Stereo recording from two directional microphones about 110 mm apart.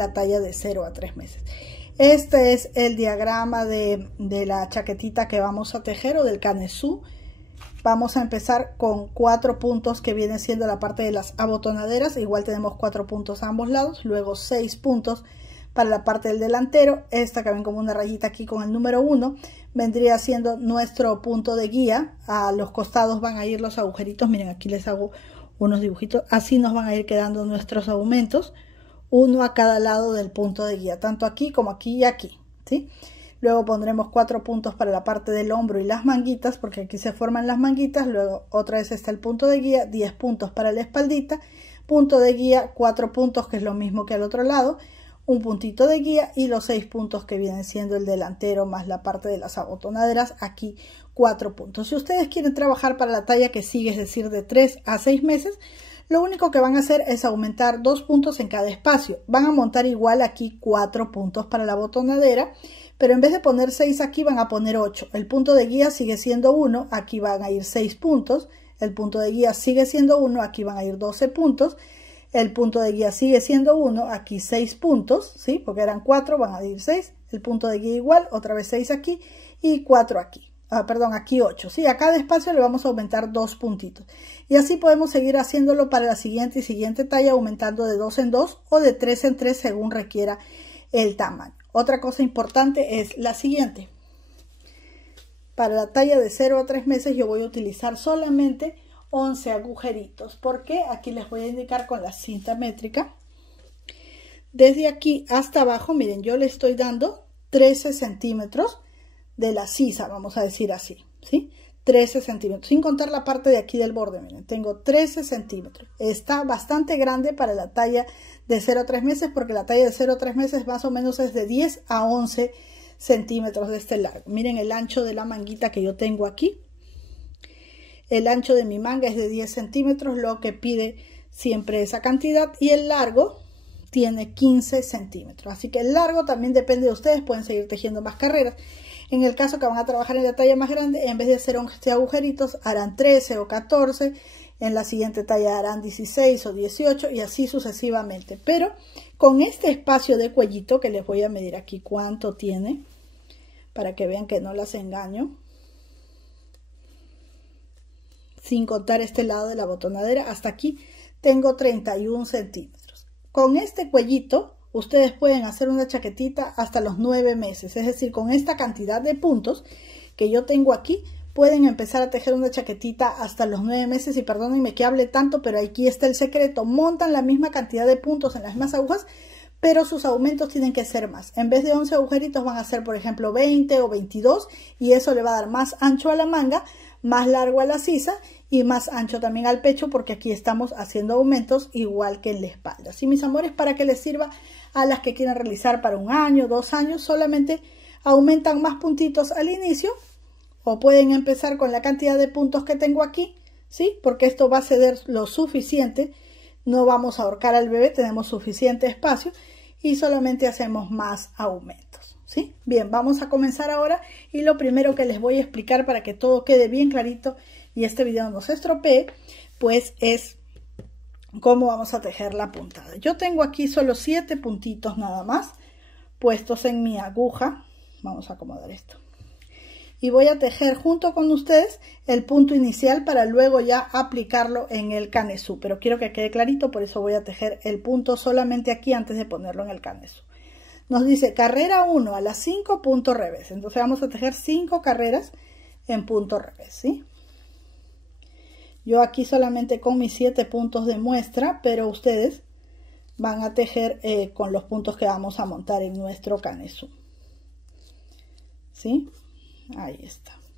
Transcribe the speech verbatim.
la talla de cero a tres meses. Este es el diagrama de, de la chaquetita que vamos a tejer o del canesú. Vamos a empezar con cuatro puntos que viene siendo la parte de las abotonaderas. Igual tenemos cuatro puntos a ambos lados. Luego seis puntos para la parte del delantero. Esta que ven como una rayita aquí con el número uno vendría siendo nuestro punto de guía. A los costados van a ir los agujeritos. Miren, aquí les hago unos dibujitos. Así nos van a ir quedando nuestros aumentos. Uno a cada lado del punto de guía, tanto aquí como aquí y aquí, ¿sí? Luego pondremos cuatro puntos para la parte del hombro y las manguitas, porque aquí se forman las manguitas. Luego otra vez está el punto de guía, diez puntos para la espaldita, punto de guía, cuatro puntos, que es lo mismo que al otro lado, un puntito de guía y los seis puntos que vienen siendo el delantero más la parte de las abotonaderas, aquí cuatro puntos. Si ustedes quieren trabajar para la talla que sigue, es decir, de tres a seis meses, lo único que van a hacer es aumentar dos puntos en cada espacio. Van a montar igual aquí cuatro puntos para la botonadera, pero en vez de poner seis aquí van a poner ocho. El punto de guía sigue siendo uno, aquí van a ir seis puntos. El punto de guía sigue siendo uno, aquí van a ir doce puntos. El punto de guía sigue siendo uno, aquí seis puntos, ¿sí? Porque eran cuatro, van a ir seis. El punto de guía igual, otra vez seis aquí y cuatro aquí. Ah, perdón, aquí ocho, ¿sí? A cada espacio le vamos a aumentar dos puntitos. Y así podemos seguir haciéndolo para la siguiente y siguiente talla, aumentando de dos en dos o de tres en tres según requiera el tamaño. Otra cosa importante es la siguiente. Para la talla de cero a tres meses yo voy a utilizar solamente once agujeritos. ¿Por qué? Aquí les voy a indicar con la cinta métrica. Desde aquí hasta abajo, miren, yo le estoy dando trece centímetros de la sisa, vamos a decir así, ¿sí? trece centímetros, sin contar la parte de aquí del borde. Miren, tengo trece centímetros. Está bastante grande para la talla de cero a tres meses, porque la talla de cero a tres meses más o menos es de diez a once centímetros de este largo. Miren el ancho de la manguita que yo tengo aquí. El ancho de mi manga es de diez centímetros, lo que pide siempre esa cantidad, y el largo tiene quince centímetros. Así que el largo también depende de ustedes, pueden seguir tejiendo más carreras. En el caso que van a trabajar en la talla más grande, en vez de hacer once agujeritos, harán trece o catorce. En la siguiente talla harán dieciséis o dieciocho y así sucesivamente. Pero con este espacio de cuellito, que les voy a medir aquí cuánto tiene, para que vean que no las engaño. Sin contar este lado de la botonadera, hasta aquí tengo treinta y un centímetros. Con este cuellito ustedes pueden hacer una chaquetita hasta los nueve meses, es decir, con esta cantidad de puntos que yo tengo aquí, pueden empezar a tejer una chaquetita hasta los nueve meses. Y perdónenme que hable tanto, pero aquí está el secreto. Montan la misma cantidad de puntos en las mismas agujas, pero sus aumentos tienen que ser más. En vez de once agujeritos van a ser, por ejemplo, veinte o veintidós, y eso le va a dar más ancho a la manga, más largo a la sisa y más ancho también al pecho, porque aquí estamos haciendo aumentos igual que en la espalda. Así, mis amores, para que les sirva a las que quieran realizar para un año, dos años, solamente aumentan más puntitos al inicio, o pueden empezar con la cantidad de puntos que tengo aquí, ¿sí? Porque esto va a ceder lo suficiente, no vamos a ahorcar al bebé, tenemos suficiente espacio y solamente hacemos más aumentos, ¿sí? Bien, vamos a comenzar ahora, y lo primero que les voy a explicar para que todo quede bien clarito y este video no se estropee, pues es cómo vamos a tejer la puntada. Yo tengo aquí solo siete puntitos nada más puestos en mi aguja. Vamos a acomodar esto y voy a tejer junto con ustedes el punto inicial para luego ya aplicarlo en el canesú, pero quiero que quede clarito, por eso voy a tejer el punto solamente aquí antes de ponerlo en el canesú. Nos dice carrera uno a las cinco punto revés, entonces vamos a tejer cinco carreras en punto revés, ¿sí? Yo aquí solamente con mis siete puntos de muestra, pero ustedes van a tejer eh, con los puntos que vamos a montar en nuestro canesú, ¿sí? Ahí está.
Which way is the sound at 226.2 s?
15° left (ahead or behind).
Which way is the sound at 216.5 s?
30° left (ahead or behind).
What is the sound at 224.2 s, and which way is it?
Speech, 25° left (ahead or behind).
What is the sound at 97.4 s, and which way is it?
Speech, 45° left (ahead or behind).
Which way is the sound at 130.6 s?
55° left (ahead or behind).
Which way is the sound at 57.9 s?
50° left (ahead or behind).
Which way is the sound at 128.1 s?
65° left (ahead or behind).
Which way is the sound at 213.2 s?
25° left (ahead or behind).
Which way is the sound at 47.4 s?
30° left (ahead or behind).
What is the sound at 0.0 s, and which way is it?
Speech, 35° left (ahead or behind).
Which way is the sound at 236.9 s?
20° left (ahead or behind).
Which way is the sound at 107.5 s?
40° left (ahead or behind).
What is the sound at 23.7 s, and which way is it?
A woman's voice, 70° left (ahead or behind).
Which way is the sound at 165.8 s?
35° left (ahead or behind).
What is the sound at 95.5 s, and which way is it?
A woman's voice, 30° left (ahead or behind).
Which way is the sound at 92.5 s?
65° left (ahead or behind).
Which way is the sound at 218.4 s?
40° left (ahead or behind).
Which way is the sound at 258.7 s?
45° left (ahead or behind).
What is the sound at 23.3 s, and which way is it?
Speech, 55° left (ahead or behind).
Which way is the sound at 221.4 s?
45° left (ahead or behind).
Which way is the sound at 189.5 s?
25° left (ahead or behind).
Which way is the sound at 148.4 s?
50° left (ahead or behind).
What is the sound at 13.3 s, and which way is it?
Speech, 45° left (ahead or behind).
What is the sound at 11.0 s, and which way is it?
Speech, 50° left (ahead or behind).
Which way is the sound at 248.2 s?
40° left (ahead or behind).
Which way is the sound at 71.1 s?
25° left (ahead or behind).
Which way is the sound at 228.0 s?
45° left (ahead or behind).